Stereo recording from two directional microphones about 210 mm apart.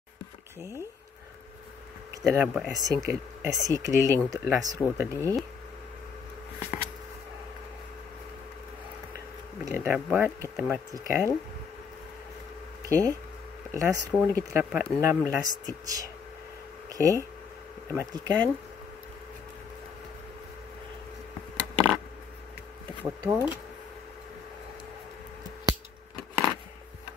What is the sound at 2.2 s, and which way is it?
Speech, 10° right (ahead or behind).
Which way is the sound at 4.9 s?
15° right (ahead or behind).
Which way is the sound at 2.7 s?
15° right (ahead or behind).